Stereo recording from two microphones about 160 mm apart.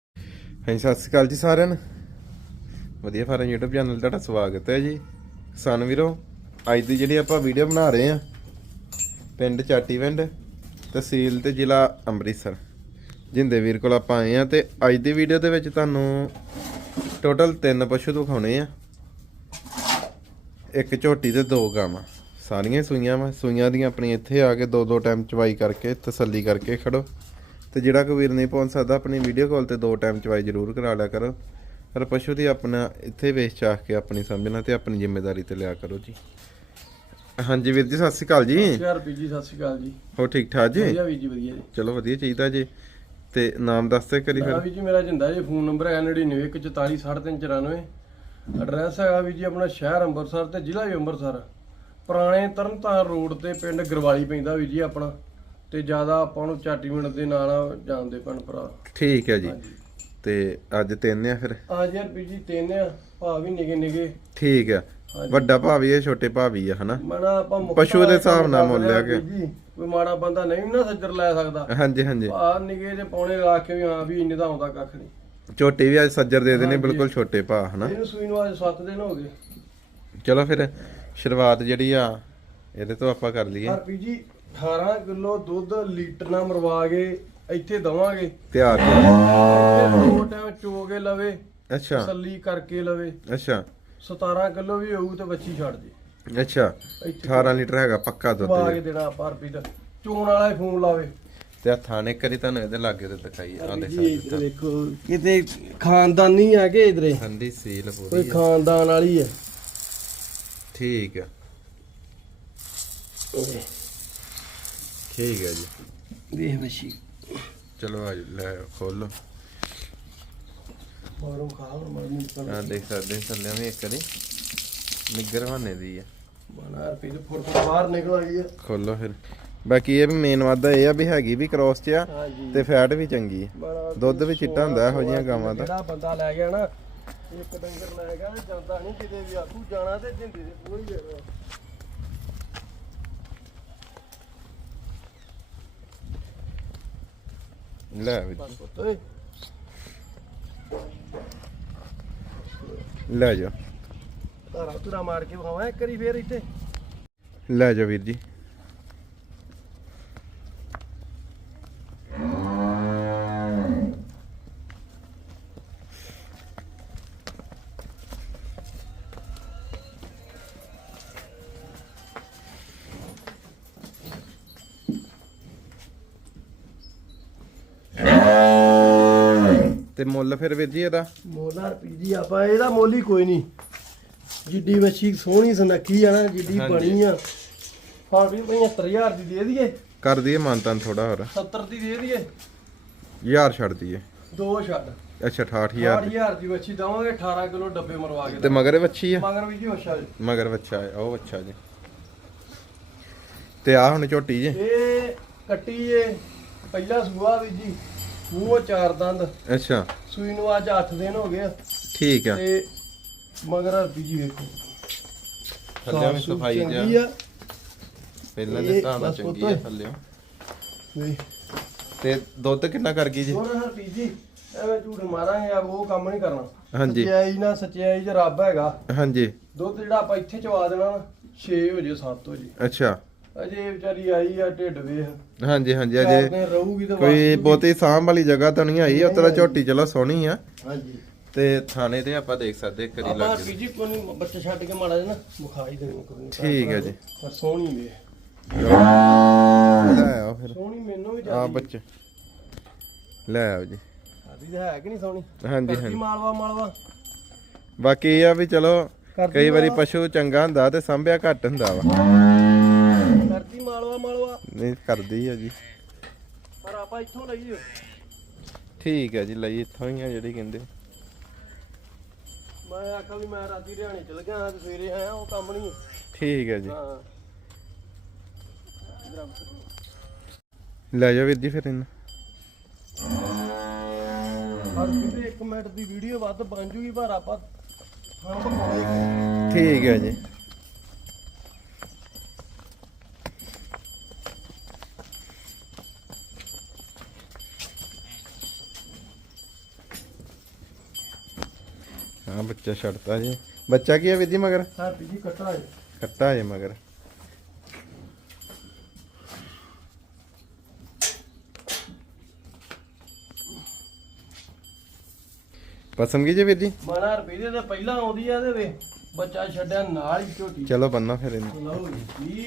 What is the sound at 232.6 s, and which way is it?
Speech, 15° right (ahead or behind).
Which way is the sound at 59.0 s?
15° right (ahead or behind).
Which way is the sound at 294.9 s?
15° right (ahead or behind).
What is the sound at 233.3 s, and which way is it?
Speech, centre (ahead or behind).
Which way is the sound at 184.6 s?
80° left.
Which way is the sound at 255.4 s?
5° right (ahead or behind).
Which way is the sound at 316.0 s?
10° right (ahead or behind).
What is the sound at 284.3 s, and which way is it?
Music, 65° right (ahead or behind).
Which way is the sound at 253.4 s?
20° right (ahead or behind).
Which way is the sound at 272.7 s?
20° right (ahead or behind).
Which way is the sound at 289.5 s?
20° right (ahead or behind).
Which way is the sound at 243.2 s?
45° right (ahead or behind).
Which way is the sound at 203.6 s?
15° right (ahead or behind).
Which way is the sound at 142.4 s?
15° right (ahead or behind).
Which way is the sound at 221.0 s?
45° right (ahead or behind).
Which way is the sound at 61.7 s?
5° right (ahead or behind).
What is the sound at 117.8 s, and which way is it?
Speech, 10° right (ahead or behind).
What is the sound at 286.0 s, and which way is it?
Speech, 50° right (ahead or behind).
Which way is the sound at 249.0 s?
30° right (ahead or behind).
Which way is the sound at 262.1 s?
70° left (ahead or behind).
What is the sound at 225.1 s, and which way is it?
A man's voice, centre (ahead or behind).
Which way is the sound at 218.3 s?
5° right (ahead or behind).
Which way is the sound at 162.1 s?
90° right.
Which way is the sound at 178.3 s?
55° right (ahead or behind).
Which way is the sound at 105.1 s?
75° right (ahead or behind).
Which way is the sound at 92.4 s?
5° right (ahead or behind).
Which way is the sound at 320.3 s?
20° right (ahead or behind).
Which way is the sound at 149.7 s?
10° right (ahead or behind).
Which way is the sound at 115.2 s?
20° right (ahead or behind).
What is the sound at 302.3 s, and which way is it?
Speech, 5° right (ahead or behind).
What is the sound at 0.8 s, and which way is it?
Speech, 15° right (ahead or behind).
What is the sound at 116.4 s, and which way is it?
Speech, 75° right (ahead or behind).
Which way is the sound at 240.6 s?
5° right (ahead or behind).